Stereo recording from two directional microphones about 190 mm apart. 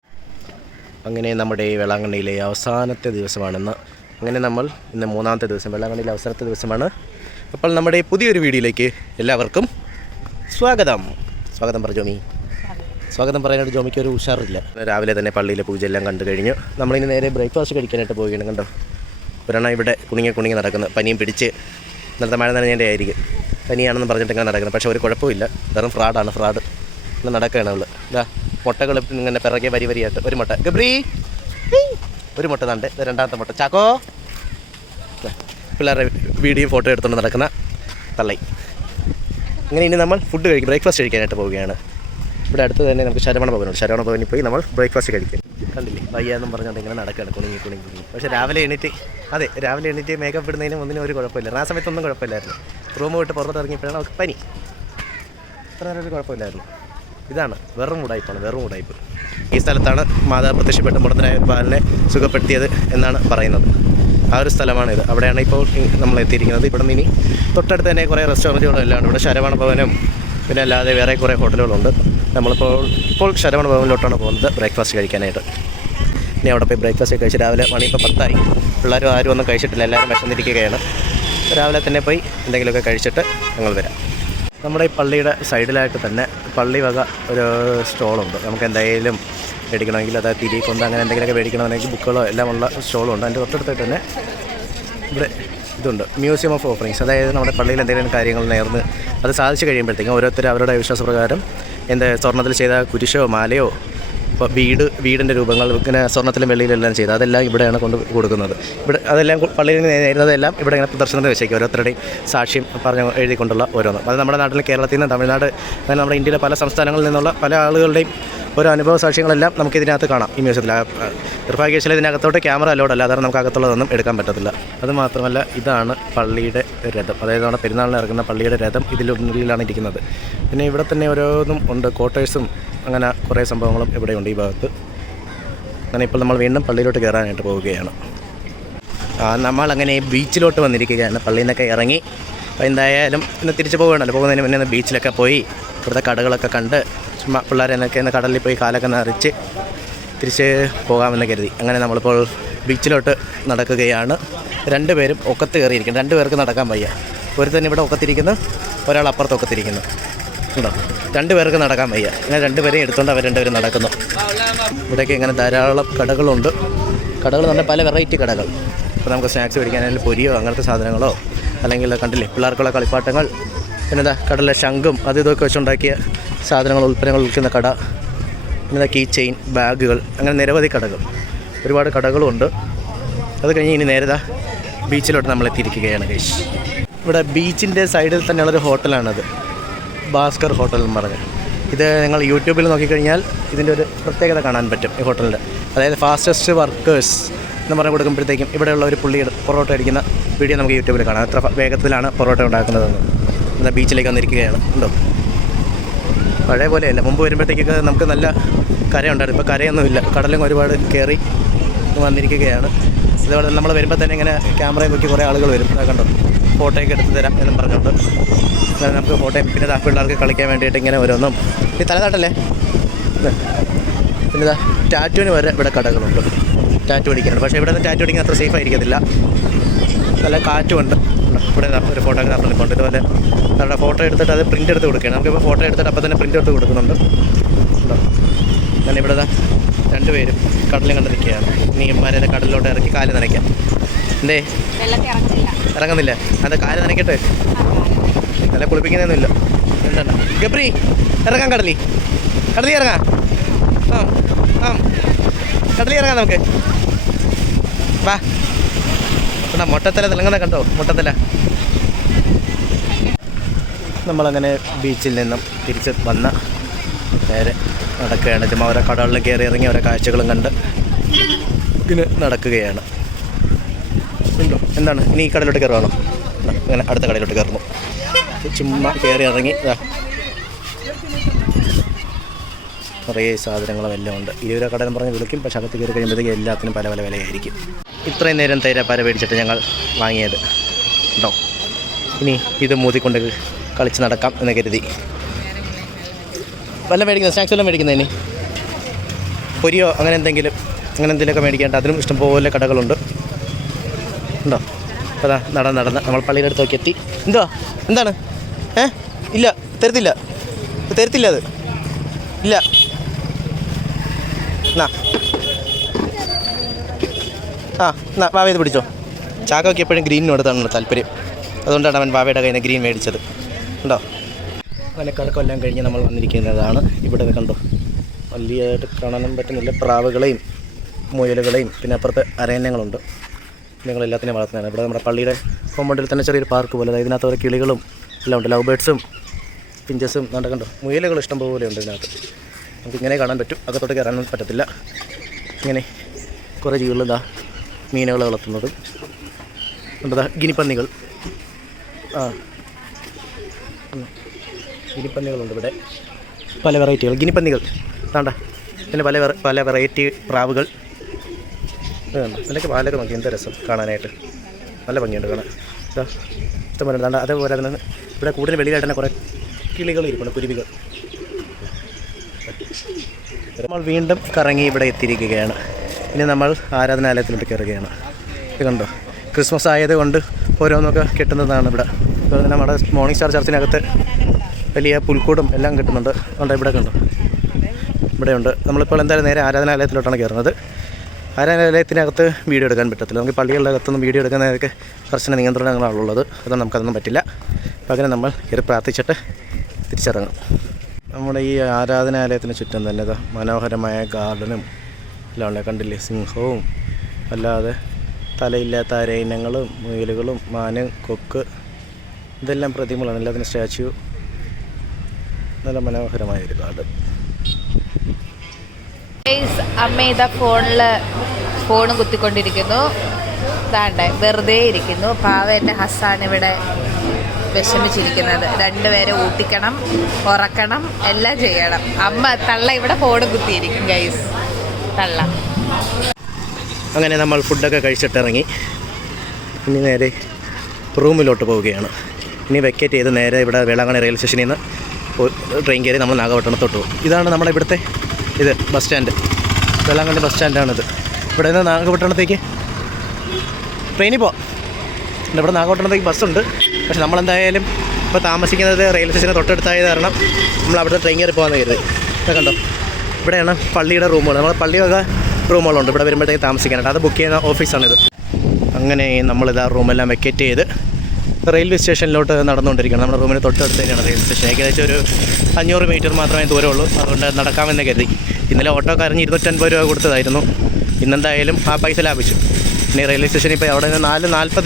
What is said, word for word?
അങ്ങനെ നമ്മുടെ വേളാങ്കണ്ണിയിലെ അവസാനത്തെ ദിവസമാണെന്ന്. അങ്ങനെ നമ്മൾ ഇന്ന് മൂന്നാമത്തെ ദിവസം, വേളാങ്കണ്ണിയിലെ അവസാനത്തെ ദിവസമാണ്. അപ്പോൾ നമ്മുടെ പുതിയൊരു വീഡിയോയിലേക്ക് എല്ലാവർക്കും സ്വാഗതം. സ്വാഗതം പറ ജോമി. സ്വാഗതം പറയാനായിട്ട് ജോമിക്ക് ഒരു ഉഷാറില്ല. രാവിലെ തന്നെ പള്ളിയിലെ പൂജയെല്ലാം കണ്ടു കഴിഞ്ഞു. നമ്മളിനി നേരെ ബ്രേക്ക്ഫാസ്റ്റ് കഴിക്കാനായിട്ട് പോവുകയാണ്. കണ്ടോ, ഒരെണ്ണം ഇവിടെ കുണിങ്ങി കുണിങ്ങി നടക്കുന്നത്, പനിയും പിടിച്ച്. ഇന്നലത്തെ മഴ നനഞ്ഞതിൻ്റെ ആയിരിക്കും, പനിയാണെന്ന് പറഞ്ഞിട്ട് ഇങ്ങനെ നടക്കുന്നത്. പക്ഷേ ഒരു കുഴപ്പമില്ല, വെറും ഫ്രാഡാണ്, ഫ്രാഡ്. ഇങ്ങനെ നടക്കുകയാണ് അവൾ. ഇതാ മുട്ടകൾ ഇങ്ങനെ പിറകെ വരി വരിയായിട്ട്. ഒരു മുട്ട ഗബ്രി, ഒരു മുട്ട തണ്ട്, രണ്ടാമത്തെ മുട്ട ചാക്കോ. പിള്ളേരുടെ വീഡിയോ ഫോട്ടോ എടുത്തുകൊണ്ട് നടക്കുന്ന തള്ളി. അങ്ങനെ ഇനി നമ്മൾ ഫുഡ് കഴിക്കും, ബ്രേക്ക്ഫാസ്റ്റ് കഴിക്കാനായിട്ട് പോവുകയാണ്. ഇവിടെ അടുത്ത് തന്നെ നമുക്ക് ശരവണ ഭവനുണ്ട്. ശരവണ ഭവനിൽ പോയി നമ്മൾ ബ്രേക്ക്ഫാസ്റ്റ് കഴിക്കും. കണ്ടില്ലേ, വയ്യാന്നും പറഞ്ഞുകൊണ്ട് ഇങ്ങനെ നടക്കുകയാണ് കുണുങ്ങി കുണുങ്ങി കുണുങ്ങി. പക്ഷേ രാവിലെ എണീറ്റ്, അതെ രാവിലെ എണീറ്റ് മേക്കപ്പ് ഇടുന്നതിനും ഒന്നിനും ഒരു കുഴപ്പമില്ല. ആ സമയത്തൊന്നും കുഴപ്പമില്ലായിരുന്നു. റൂം വിട്ട് പുറത്ത് ഇറങ്ങിയപ്പോഴാണ് അവർക്ക് പനി. അത്ര നേരം ഒരു കുഴപ്പമില്ലായിരുന്നു. ഇതാണ് വെറും ഉടായ്പാണ്, വെറും ഉടായ്പ്. ഈ സ്ഥലത്താണ് മാതാവ് പ്രത്യക്ഷപ്പെട്ട് മുടന്തനായ ഒരു ബാലനെ സുഖപ്പെടുത്തിയത് എന്നാണ് പറയുന്നത്. ആ ഒരു സ്ഥലമാണിത്. അവിടെയാണ് ഇപ്പോൾ നമ്മൾ എത്തിയിരിക്കുന്നത്. ഇവിടെ നിന്ന് ഇനി തൊട്ടടുത്ത് തന്നെ കുറേ റെസ്റ്റോറൻറ്റുകളും എല്ലാം ഉണ്ട്. ഇവിടെ ശരവണ ഭവനും പിന്നെ അല്ലാതെ വേറെ കുറേ ഹോട്ടലുകളുണ്ട്. നമ്മളിപ്പോൾ ഇപ്പോൾ ശരവണ ഭവനിലോട്ടാണ് പോകുന്നത് ബ്രേക്ക്ഫാസ്റ്റ് കഴിക്കാനായിട്ട്. ഇനി അവിടെ പോയി ബ്രേക്ക്ഫാസ്റ്റ് കഴിച്ച് രാവിലെ മണി ഇപ്പോൾ പത്തായി. പിള്ളേരും ആരും ഒന്നും കഴിച്ചിട്ടില്ല, എല്ലാവരും വിശന്നിരിക്കുകയാണ്. രാവിലെ തന്നെ പോയി എന്തെങ്കിലുമൊക്കെ കഴിച്ചിട്ട് ഞങ്ങൾ വരാം. നമ്മുടെ ഈ പള്ളിയുടെ സൈഡിലായിട്ട് തന്നെ പള്ളി വക ഒരു സ്റ്റോളുണ്ട്. നമുക്ക് എന്തായാലും മേടിക്കണമെങ്കിൽ, അതായത് തിരി കൊണ്ട് അങ്ങനെ എന്തെങ്കിലുമൊക്കെ മേടിക്കണമെങ്കിൽ ബുക്കുകളോ എല്ലാം ഉള്ള സ്റ്റോളുണ്ട്. അതിൻ്റെ തൊട്ടടുത്തായിട്ട് തന്നെ ഇവിടെ ഇതുണ്ട്, മ്യൂസിയം ഓഫ് ഓഫറിങ്സ്. അതായത് നമ്മുടെ പള്ളിയിൽ എന്തെങ്കിലും കാര്യങ്ങൾ നേർന്ന് അത് സാധിച്ചു കഴിയുമ്പോഴത്തേക്കും ഓരോരുത്തർ അവരുടെ വിശ്വാസപ്രകാരം എന്താ സ്വർണ്ണത്തിൽ ചെയ്ത കുരിശോ മാലയോ ഇപ്പോൾ വീട് വീടിൻ്റെ രൂപങ്ങൾ ഇങ്ങനെ സ്വർണ്ണത്തിലും വെള്ളിയിലെല്ലാം ചെയ്ത് അതെല്ലാം ഇവിടെയാണ് കൊണ്ട് കൊടുക്കുന്നത്. ഇവിടെ അതെല്ലാം പള്ളിയിൽ നേരുന്നതെല്ലാം ഇവിടെ ഇങ്ങനെ പ്രദർശനത്തിൽ വെച്ചേക്കും. ഓരോരുത്തരുടെയും സാക്ഷ്യം പറഞ്ഞ് എഴുതിക്കൊണ്ടുള്ള ഓരോന്നും. അത് നമ്മുടെ നാട്ടിൽ കേരളത്തിൽ നിന്ന് തമിഴ്നാട് അങ്ങനെ നമ്മുടെ ഇന്ത്യയിലെ പല സംസ്ഥാനങ്ങളിൽ നിന്നുള്ള പല ആളുകളുടെയും ഓരോ അനുഭവ സാക്ഷ്യങ്ങളെല്ലാം നമുക്കിതിനകത്ത് കാണാം ഈ മ്യൂസിയത്തിൽ. നിർഭാഗ്യവശാൽ ഇതിനകത്തോട്ട് ക്യാമറ അലോഡ് അല്ല, അതാണ് നമുക്ക് അകത്തുള്ളതൊന്നും എടുക്കാൻ പറ്റത്തില്ല. അത് മാത്രമല്ല ഇതാണ് പള്ളിയുടെ രഥം, അതായത് നമ്മുടെ പെരുന്നാളിന് ഇറങ്ങുന്ന പള്ളിയുടെ രഥം ഇതിലുള്ളിലാണ് ഇരിക്കുന്നത്. പിന്നെ ഇവിടെ തന്നെ ഓരോന്നും ഉണ്ട്, ക്വാർട്ടേഴ്സും അങ്ങനെ കുറേ സംഭവങ്ങളും ഇവിടെയുണ്ട് ഈ ഭാഗത്ത്. അങ്ങനെ ഇപ്പോൾ നമ്മൾ വീണ്ടും പള്ളിയിലോട്ട് കയറാനായിട്ട് പോവുകയാണ്. നമ്മളങ്ങനെ ബീച്ചിലോട്ട് വന്നിരിക്കുകയാണ്. പള്ളിയിൽ നിന്നൊക്കെ ഇറങ്ങി അപ്പോൾ എന്തായാലും പിന്നെ തിരിച്ച് പോവുകയാണല്ലോ. പോകുന്നതിന് മുന്നേ ബീച്ചിലൊക്കെ പോയി ഇവിടുത്തെ കടകളൊക്കെ കണ്ട് ചുമ്മാ പിള്ളേരെന്നൊക്കെ ഒന്ന് കടലിൽ പോയി കാലൊക്കെ നിറച്ച് തിരിച്ച് പോകാമെന്ന് കരുതി. അങ്ങനെ നമ്മളിപ്പോൾ ബീച്ചിലോട്ട് നടക്കുകയാണ്. രണ്ട് പേരും ഒക്കത്ത് കയറിയിരിക്കുന്നു. രണ്ട് പേർക്ക് നടക്കാൻ വയ്യ. ഒരുത്തന്നെ ഇവിടെ ഒക്കത്തിരിക്കുന്നു, ഒരാൾ അപ്പുറത്ത് ഒക്കത്തിരിക്കുന്നു. ഉണ്ടോ, രണ്ട് പേർക്ക് നടക്കാൻ വയ്യ. അങ്ങനെ രണ്ടുപേരെയും എടുത്തുകൊണ്ട് അവർ രണ്ടുപേരും നടക്കുന്നു. ഇവിടെയൊക്കെ ഇങ്ങനെ ധാരാളം കടകളുണ്ട്. കടകൾ തന്നെ പല വെറൈറ്റി കടകൾ. ഇപ്പോൾ നമുക്ക് സ്നാക്സ് മേടിക്കാനായാലും പൊരിയോ അങ്ങനത്തെ സാധനങ്ങളോ, അല്ലെങ്കിൽ കണ്ടില്ലേ പിള്ളേർക്കുള്ള കളിപ്പാട്ടങ്ങൾ, പിന്നെന്താ കടലിലെ ശംഖും അത് ഇതൊക്കെ വെച്ചുണ്ടാക്കിയ സാധനങ്ങൾ ഉൽപ്പന്നങ്ങൾ വിൽക്കുന്ന കട, പിന്നെന്താ കീ ചെയിൻ, ബാഗുകൾ, അങ്ങനെ നിരവധി കടകൾ, ഒരുപാട് കടകളുമുണ്ട്. അത് കഴിഞ്ഞ് ഇനി നേരെ ബീച്ചിലോട്ട് നമ്മൾ എത്തിയിരിക്കുകയാണ് ഗൈസ്. ഇവിടെ ബീച്ചിൻ്റെ സൈഡിൽ തന്നെയുള്ളൊരു ഹോട്ടലാണത്, ഭാസ്കർ ഹോട്ടൽ എന്ന് പറഞ്ഞ്. ഇത് നിങ്ങൾ യൂട്യൂബിൽ നോക്കിക്കഴിഞ്ഞാൽ ഇതിൻ്റെ ഒരു പ്രത്യേകത കാണാൻ പറ്റും ഈ ഹോട്ടലിൻ്റെ. അതായത് ഫാസ്റ്റസ്റ്റ് വർക്കേഴ്സ് എന്ന് പറഞ്ഞ് കൊടുക്കുമ്പോഴത്തേക്കും ഇവിടെയുള്ള ഒരു പുള്ളി പൊറോട്ട അടിക്കുന്ന വീഡിയോ നമുക്ക് യൂട്യൂബിൽ കാണാം. എത്ര വേഗത്തിലാണ് പൊറോട്ട ഉണ്ടാക്കുന്നതെന്ന്. എന്താ ബീച്ചിലേക്ക് വന്നിരിക്കുകയാണ്. ഉണ്ടോ, പഴയ പോലെയല്ല. മുമ്പ് വരുമ്പോഴത്തേക്കൊക്കെ നമുക്ക് നല്ല കരയുണ്ടായിരുന്നു. ഇപ്പോൾ കരയൊന്നുമില്ല, കടലും ഒരുപാട് കയറി വന്നിരിക്കുകയാണ്. അതുപോലെ നമ്മൾ വരുമ്പോൾ തന്നെ ഇങ്ങനെ ക്യാമറയും നോക്കി കുറേ ആളുകൾ വരും. കണ്ടോ, ഫോട്ടോയൊക്കെ എടുത്ത് തരാം എന്നും പറഞ്ഞുകൊണ്ട് അങ്ങനെ നമുക്ക് ഫോട്ടോയും പിന്നെ ഇതാ പിള്ളേർക്ക് കളിക്കാൻ വേണ്ടിയിട്ട് ഇങ്ങനെ ഓരോന്നും. ഈ തലതാട്ടല്ലേ. പിന്നെ ഇതാ ടാറ്റുവിന് വരെ ഇവിടെ കടകളുണ്ട്, ടാറ്റു അടിക്കാനുണ്ട്. പക്ഷേ ഇവിടെ നിന്ന് ടാറ്റു അടിക്കാൻ അത്ര സേഫ് ആയിരിക്കത്തില്ല, നല്ല കാറ്റുമുണ്ട്. ഇവിടെ ഒരു ഫോട്ടോഗ്രാഫർ നിൽക്കുന്നുണ്ട്. ഇതുപോലെ നമ്മുടെ ഫോട്ടോ എടുത്തിട്ട് അത് പ്രിൻ്റ് എടുത്ത് കൊടുക്കുകയാണ്. നമുക്കിപ്പോൾ ഫോട്ടോ എടുത്തിട്ട് അപ്പോൾ തന്നെ പ്രിൻ്റ് എടുത്ത് കൊടുക്കുന്നുണ്ട്. ഉണ്ടോ, ഞാൻ ഇവിടെ രണ്ടുപേരും കടലും കണ്ട് നിൽക്കുകയാണ്. നീന്മാരെ കടലിലോട്ട് ഇറക്കി കാല് നനയ്ക്കാം. എന്തേ ഇറങ്ങുന്നില്ല. അത് കാല് നനയ്ക്കട്ടെ, തല കുളിപ്പിക്കുന്നൊന്നുമില്ല. എന്താണ് ഗബ്രി, ഇറങ്ങാം കടലി, കടലി ഇറങ്ങാം. ആ ആ കടലി ഇറങ്ങാം നമുക്ക്. വാ. പിന്നെ മുട്ടത്തല തിളങ്ങുന്ന കണ്ടോ, മുട്ടത്തല. നമ്മളങ്ങനെ ബീച്ചിൽ നിന്നും തിരിച്ച് വന്ന നേരെ നടക്കുകയാണ്. ചുമ്മാ ഓരോ കടകളിൽ കയറി ഇറങ്ങി ഓരോ കാഴ്ചകളും കണ്ട് പിന്നെ നടക്കുകയാണ്. ഉണ്ടോ എന്താണ് ഇനി ഈ കടയിലോട്ട് കയറുവാണോ? അങ്ങനെ അടുത്ത കടയിലോട്ട് കയറുന്നു. ചുമ്മാ കയറി ഇറങ്ങി കുറേ സാധനങ്ങളും എല്ലാം ഉണ്ട്. ഇരുപത് രൂപ കടയെന്ന് പറഞ്ഞ് വിളിക്കും, പക്ഷേ അകത്ത് കയറി കഴിയുമ്പോഴത്തേക്ക് എല്ലാത്തിനും പല പല വിലയായിരിക്കും. ഇത്രയും നേരം തേരാപ്പാര മേടിച്ചിട്ട് ഞങ്ങൾ വാങ്ങിയത് ഉണ്ടോ. ഇനി ഇത് മൂതിക്കൊണ്ട് കളിച്ച് നടക്കാം എന്ന് കരുതി. വല്ല മേടിക്കുന്നത് സ്നാക്സ് വല്ലതും മേടിക്കുന്നതിന് പൊരിയോ അങ്ങനെ എന്തെങ്കിലും അങ്ങനെ എന്തെങ്കിലുമൊക്കെ മേടിക്കേണ്ട അതിനും ഇഷ്ടംപോലെ കടകളുണ്ട് ഉണ്ടോ. അപ്പോൾ അതാ നടന്ന് നടന്ന് നമ്മൾ പള്ളിയുടെ അടുത്തൊക്കെ എത്തി. എന്തോ എന്താണ് ഏ ഇല്ല തരത്തില്ല തരത്തില്ല അത് ഇല്ല. എന്നാ ആ എന്നാ വാവ ഇത് പിടിച്ചോ. ചാക്കയ്ക്ക് എപ്പോഴും ഗ്രീനിനോടത്താണ് താല്പര്യം, അതുകൊണ്ടാണ് അവൻ വാവയുടെ കയ്യിൽ നിന്ന് ഗ്രീൻ മേടിച്ചത് ഉണ്ടോ. അങ്ങനെ കറക്കമെല്ലാം കഴിഞ്ഞ് നമ്മൾ വന്നിരിക്കുന്നതാണ്. ഇവിടെ കണ്ടോ വലിയതായിട്ട് കാണാനും പറ്റുന്നില്ല. പ്രാവുകളെയും മുയലുകളെയും പിന്നെ അപ്പുറത്ത് അരയന്നങ്ങളുണ്ട്. ഞങ്ങളെല്ലാത്തിനെയും വളർത്തുന്നതാണ്. ഇവിടെ നമ്മുടെ പള്ളിയുടെ കോമ്പൗണ്ടിൽ തന്നെ ചെറിയൊരു പാർക്ക് പോലെ, അതായത് ഇതിനകത്ത് ഓരോ കിളികളും എല്ലാം ഉണ്ട്. ലവ് ബേഡ്സും പിഞ്ചസും കണ്ടോ കണ്ടോ മുയലുകൾ ഇഷ്ടം പോലെ ഉണ്ട് ഇതിനകത്ത്. നമുക്ക് ഇങ്ങനെ കാണാൻ പറ്റും, അകത്തോട്ട് കയറാനൊന്നും പറ്റത്തില്ല. ഇങ്ങനെ കുറേ ജീവികൾ ഇതാ മീനുകൾ വളർത്തുന്നത് എന്താ ഗിനിപ്പന്നികൾ. ആ ഗിനിപ്പന്നികളുണ്ട് ഇവിടെ, പല വെറൈറ്റികൾ ഗിനിപ്പന്നികൾ വേണ്ട. പിന്നെ പല പല വെറൈറ്റി പ്രാവുകൾ ഇതിൻ്റെയൊക്കെ പാലൊക്കെ നോക്കി എന്താ രസം കാണാനായിട്ട്, നല്ല ഭംഗിയുണ്ട് കാണാൻ. ഇതാ ഇഷ്ടംപോലെ വേണ്ട. അതേപോലെ തന്നെ ഇവിടെ കൂടുതൽ വെളിയിലായിട്ട് തന്നെ കുറേ കിളികൾ ഇരിക്കുന്നു, കുരുവികൾ. നമ്മൾ വീണ്ടും കറങ്ങി ഇവിടെ എത്തിയിരിക്കുകയാണ്. ഇനി നമ്മൾ ആരാധനാലയത്തിലോട്ട് കയറുകയാണ്. ഇത് കണ്ടോ ക്രിസ്മസ് ആയതുകൊണ്ട് ഓരോന്നൊക്കെ കിട്ടുന്നതാണ് ഇവിടെ. അതുപോലെ തന്നെ നമ്മുടെ മോർണിംഗ് സ്റ്റാർ ചർച്ചിനകത്ത് വലിയ പുൽക്കൂടും എല്ലാം കിട്ടുന്നുണ്ട്. അതുകൊണ്ട് ഇവിടെ കണ്ടോ ഇവിടെയുണ്ട്. നമ്മളിപ്പോൾ എന്തായാലും നേരെ ആരാധനാലയത്തിലോട്ടാണ് കയറുന്നത്. ആരാധനാലയത്തിനകത്ത് വീഡിയോ എടുക്കാൻ പറ്റത്തില്ല. നമുക്ക് പള്ളികളുടെ അകത്തൊന്നും വീഡിയോ എടുക്കുന്നതൊക്കെ കർശന നിയന്ത്രണങ്ങളാണുള്ളത്. അതൊന്നും നമുക്കതൊന്നും പറ്റില്ല. പകരം നമ്മൾ ഇത് പ്രാർത്ഥിച്ചിട്ട് തിരിച്ചിറങ്ങും. നമ്മുടെ ഈ ആരാധനാലയത്തിന് ചുറ്റും തന്നെ ഇതാ മനോഹരമായ ഗാർഡനും എല്ലാം ഉണ്ട്. കണ്ടില്ലേ സിംഹവും അല്ലാതെ തലയില്ലാത്ത അരയിനങ്ങളും മുയലുകളും മാന് കൊക്ക് ഇതെല്ലാം പ്രതിമകളാണ്. എല്ലാത്തിനും സ്റ്റാച്യു. നല്ല മനോഹരമായൊരു ഗാർഡൻ. അമ്മ ഇതാ ഫോണിൽ ഫോൺ കുത്തിക്കൊണ്ടിരിക്കുന്നു. ഇതാണ്ട് വെറുതെ ഇരിക്കുന്നു. പാവൻ്റെ ഹസ്സാൻ ഇവിടെ വിഷമിച്ചിരിക്കുന്നത്. രണ്ടുപേരെ ഊട്ടിക്കണം, ഉറക്കണം, എല്ലാം ചെയ്യണം. അമ്മ തള്ള ഇവിടെ ഫോൺ കുത്തിയിരിക്കും ഗൈസ് തള്ള. അങ്ങനെ നമ്മൾ ഫുഡൊക്കെ കഴിച്ചിട്ടിറങ്ങി. ഇനി നേരെ റൂമിലോട്ട് പോവുകയാണ്. ഇനി വെക്കേറ്റ് ചെയ്ത് നേരെ ഇവിടെ വേളാങ്കണ്ണി റെയിൽവേ സ്റ്റേഷനിൽ നിന്ന് ട്രെയിൻ കയറി നമ്മൾ നാഗപട്ടണത്തോട്ട് പോകും. ഇതാണ് നമ്മുടെ ഇവിടുത്തെ ഇത് ബസ് സ്റ്റാൻഡ്, വേളാങ്കണ്ണി ബസ് സ്റ്റാൻഡാണിത്. ഇവിടെ നിന്ന് നാഗപട്ടണത്തേക്ക് ട്രെയിനിൽ പോവാം. ഇവിടെ നാഗപട്ടണത്തേക്ക് ബസ്സുണ്ട്. പക്ഷെ നമ്മളെന്തായാലും ഇപ്പോൾ താമസിക്കുന്നത് റെയിൽവേ സ്റ്റേഷന് തൊട്ടടുത്തായത് കാരണം നമ്മൾ അവിടുത്തെ ട്രെയിൻ കയറി പോകാമെന്ന് കരുതി. ഇതൊക്കെ കണ്ടോ ഇവിടെയാണ് പള്ളിയുടെ റൂമുകൾ. നമ്മൾ പള്ളിയൊക്കെ റൂമുകളുണ്ട് ഇവിടെ വരുമ്പോഴത്തേക്ക് താമസിക്കാനായിട്ട്. അത് ബുക്ക് ചെയ്യുന്ന ഓഫീസാണിത്. അങ്ങനെ നമ്മളിതാ റൂമെല്ലാം വെക്കേറ്റ് ചെയ്ത് റെയിൽവേ സ്റ്റേഷനിലോട്ട് നടന്നുകൊണ്ടിരിക്കുകയാണ്. നമ്മുടെ റൂമിന് തൊട്ടടുത്ത് തന്നെയാണ് റെയിൽവേ സ്റ്റേഷൻ. ഏകദേശം ഒരു അഞ്ഞൂറ് മീറ്റർ മാത്രമേ ദൂരമുള്ളൂ. അതുകൊണ്ട് നടക്കാമെന്ന് കരുതി. ഇന്നലെ ഓട്ടോക്കാരന് ഇരുന്നൂറ്റൻപത് രൂപ കൊടുത്തതായിരുന്നു. ഇന്നെന്തായാലും ആ പൈസ ലാഭിച്ചു. ഇനി റെയിൽവേ സ്റ്റേഷനിൽ ഇപ്പോൾ അവിടെ നിന്ന് നാല് നാൽപ്പത്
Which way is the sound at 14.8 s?
Centre (ahead or behind).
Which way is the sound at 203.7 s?
Centre (ahead or behind).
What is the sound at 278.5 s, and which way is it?
Speech, 5° right (ahead or behind).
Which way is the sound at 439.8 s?
10° left (ahead or behind).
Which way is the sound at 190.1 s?
Centre (ahead or behind).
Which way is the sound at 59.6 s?
Centre (ahead or behind).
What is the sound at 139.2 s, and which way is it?
Speech, 5° right (ahead or behind).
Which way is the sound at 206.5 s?
15° left (ahead or behind).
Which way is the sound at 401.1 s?
5° right (ahead or behind).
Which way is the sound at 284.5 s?
5° left (ahead or behind).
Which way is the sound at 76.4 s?
5° right (ahead or behind).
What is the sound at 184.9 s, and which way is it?
A man's voice, 5° left (ahead or behind).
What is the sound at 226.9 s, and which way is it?
Speech, 20° left (ahead or behind).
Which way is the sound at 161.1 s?
Centre (ahead or behind).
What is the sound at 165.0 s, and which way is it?
Speech, centre (ahead or behind).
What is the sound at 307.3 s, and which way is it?
A man's voice, 10° left (ahead or behind).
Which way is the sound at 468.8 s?
Centre (ahead or behind).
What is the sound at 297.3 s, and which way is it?
Speech, 30° left (ahead or behind).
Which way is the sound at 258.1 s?
Centre (ahead or behind).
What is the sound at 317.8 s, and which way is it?
A man's voice, 10° left (ahead or behind).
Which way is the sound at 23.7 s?
15° left (ahead or behind).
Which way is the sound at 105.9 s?
20° left (ahead or behind).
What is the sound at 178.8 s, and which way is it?
Speech, 5° left (ahead or behind).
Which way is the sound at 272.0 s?
Centre (ahead or behind).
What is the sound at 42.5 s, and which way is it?
Speech, 30° left (ahead or behind).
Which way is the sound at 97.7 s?
10° left (ahead or behind).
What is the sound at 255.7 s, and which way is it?
Boat, 10° right (ahead or behind).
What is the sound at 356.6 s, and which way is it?
Speech, 30° left (ahead or behind).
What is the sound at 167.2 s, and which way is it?
A man's voice, 30° left (ahead or behind).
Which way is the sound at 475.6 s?
5° right (ahead or behind).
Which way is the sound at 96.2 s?
Centre (ahead or behind).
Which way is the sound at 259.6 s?
Centre (ahead or behind).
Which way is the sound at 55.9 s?
10° right (ahead or behind).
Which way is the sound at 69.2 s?
5° right (ahead or behind).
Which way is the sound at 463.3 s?
10° left (ahead or behind).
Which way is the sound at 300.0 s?
10° left (ahead or behind).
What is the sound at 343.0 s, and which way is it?
Speech, centre (ahead or behind).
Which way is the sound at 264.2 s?
5° right (ahead or behind).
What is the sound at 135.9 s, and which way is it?
Speech, 5° left (ahead or behind).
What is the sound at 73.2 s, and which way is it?
Speech, centre (ahead or behind).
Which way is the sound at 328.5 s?
10° right (ahead or behind).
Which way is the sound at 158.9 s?
Centre (ahead or behind).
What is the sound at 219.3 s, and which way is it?
Speech, 10° left (ahead or behind).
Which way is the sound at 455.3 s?
5° right (ahead or behind).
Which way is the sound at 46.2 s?
10° right (ahead or behind).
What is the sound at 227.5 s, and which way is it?
Speech, 10° left (ahead or behind).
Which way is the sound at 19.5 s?
5° left (ahead or behind).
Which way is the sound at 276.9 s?
Centre (ahead or behind).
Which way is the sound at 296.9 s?
15° left (ahead or behind).